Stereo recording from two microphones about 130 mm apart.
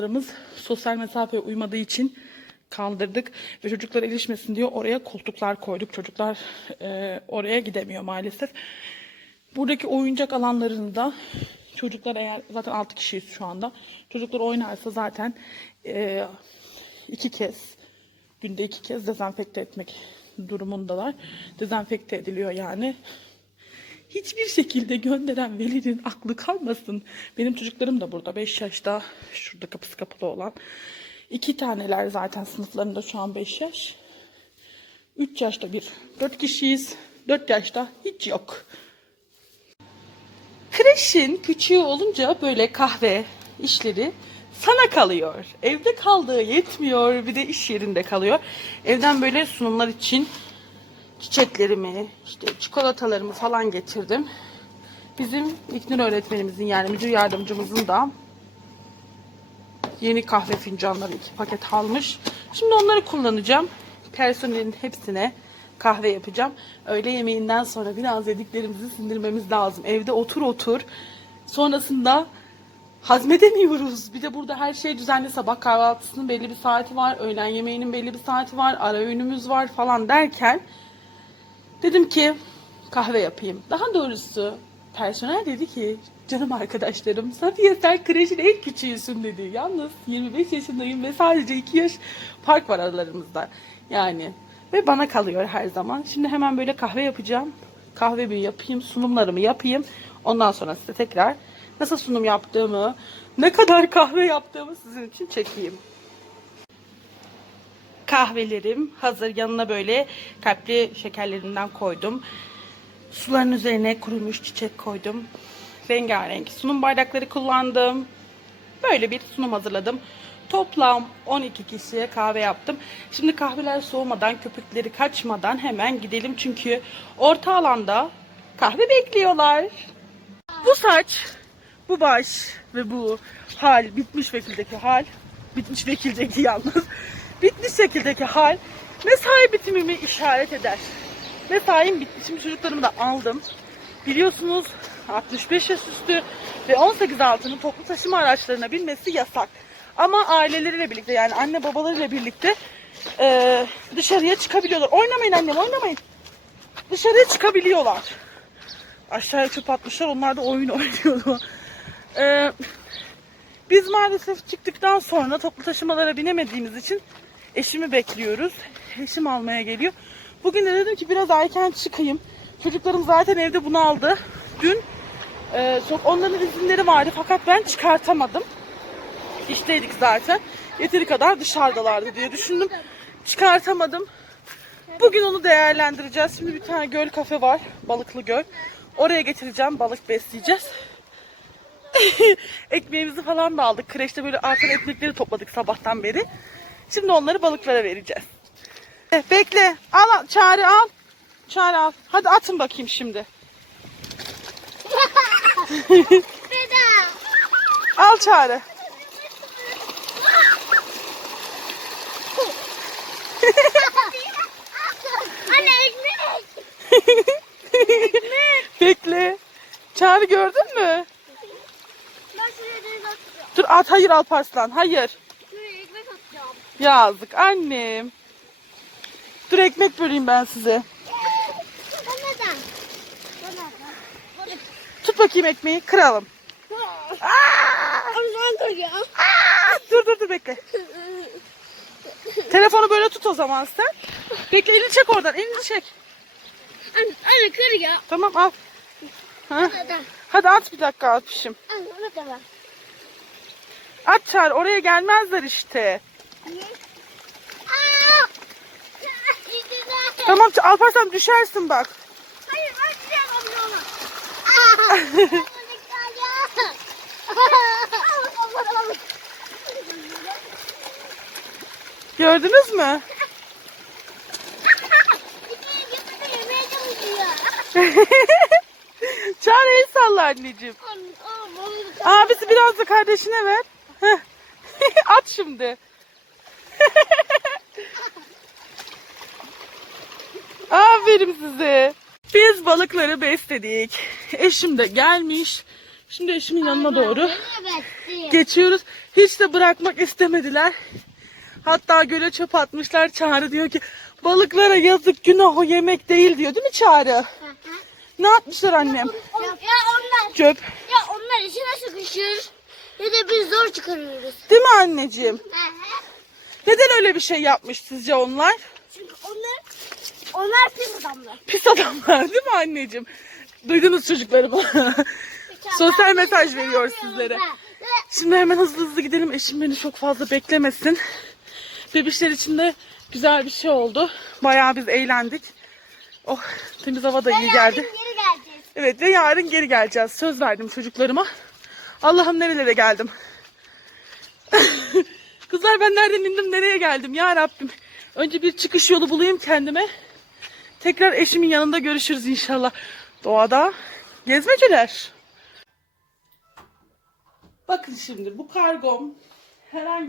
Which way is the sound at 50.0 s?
40° left (ahead or behind).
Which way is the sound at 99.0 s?
15° left (ahead or behind).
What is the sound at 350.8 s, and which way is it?
Speech, 20° left (ahead or behind).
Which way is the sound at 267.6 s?
25° right (ahead or behind).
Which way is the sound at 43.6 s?
35° left (ahead or behind).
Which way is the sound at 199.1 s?
25° left (ahead or behind).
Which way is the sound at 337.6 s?
25° left (ahead or behind).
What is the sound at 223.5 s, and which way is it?
Speech, 10° left (ahead or behind).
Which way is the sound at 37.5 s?
35° left (ahead or behind).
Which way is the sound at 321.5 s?
10° left (ahead or behind).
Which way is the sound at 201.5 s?
45° left (ahead or behind).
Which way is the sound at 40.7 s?
20° left (ahead or behind).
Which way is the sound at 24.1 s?
25° left (ahead or behind).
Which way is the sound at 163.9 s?
20° left (ahead or behind).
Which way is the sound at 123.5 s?
25° left (ahead or behind).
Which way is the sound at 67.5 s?
30° left (ahead or behind).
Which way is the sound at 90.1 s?
40° left (ahead or behind).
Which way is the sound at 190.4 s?
40° left (ahead or behind).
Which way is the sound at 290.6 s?
5° left (ahead or behind).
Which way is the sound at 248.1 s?
5° right (ahead or behind).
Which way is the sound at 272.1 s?
15° left (ahead or behind).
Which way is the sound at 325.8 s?
30° left (ahead or behind).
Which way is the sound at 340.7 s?
30° left (ahead or behind).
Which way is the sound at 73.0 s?
25° left (ahead or behind).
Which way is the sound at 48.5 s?
25° left (ahead or behind).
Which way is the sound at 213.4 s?
20° left (ahead or behind).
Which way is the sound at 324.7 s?
25° left (ahead or behind).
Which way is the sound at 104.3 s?
30° left (ahead or behind).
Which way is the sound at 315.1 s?
25° left (ahead or behind).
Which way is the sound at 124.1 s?
10° left (ahead or behind).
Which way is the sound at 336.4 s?
25° left (ahead or behind).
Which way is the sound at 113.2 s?
20° left (ahead or behind).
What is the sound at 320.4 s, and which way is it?
Speech, 20° right (ahead or behind).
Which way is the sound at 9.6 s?
25° left (ahead or behind).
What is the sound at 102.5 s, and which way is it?
Speech, 35° left (ahead or behind).